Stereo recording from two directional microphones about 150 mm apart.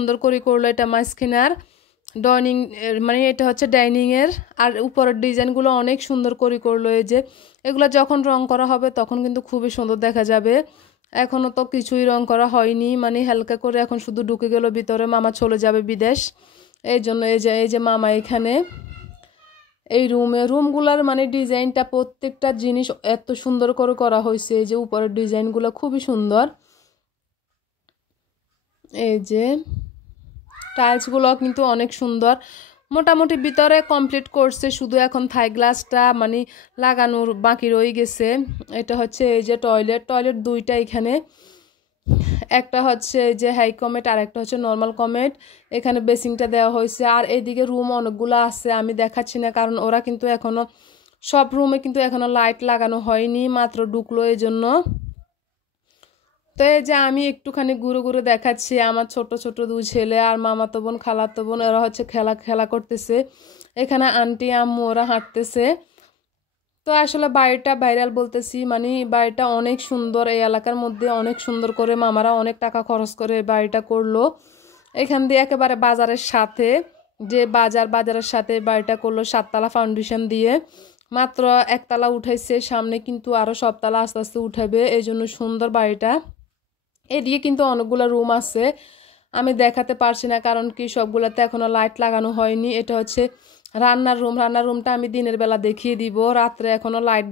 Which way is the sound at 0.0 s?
55° left (ahead or behind).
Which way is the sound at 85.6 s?
50° left (ahead or behind).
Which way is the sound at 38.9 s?
45° left (ahead or behind).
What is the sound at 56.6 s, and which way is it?
Speech, 45° left (ahead or behind).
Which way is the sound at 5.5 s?
45° left (ahead or behind).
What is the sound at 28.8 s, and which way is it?
Speech, 45° left (ahead or behind).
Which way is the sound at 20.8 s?
35° left (ahead or behind).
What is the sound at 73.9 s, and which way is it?
A woman's voice, 35° left (ahead or behind).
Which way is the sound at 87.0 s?
40° left (ahead or behind).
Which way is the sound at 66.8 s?
40° left (ahead or behind).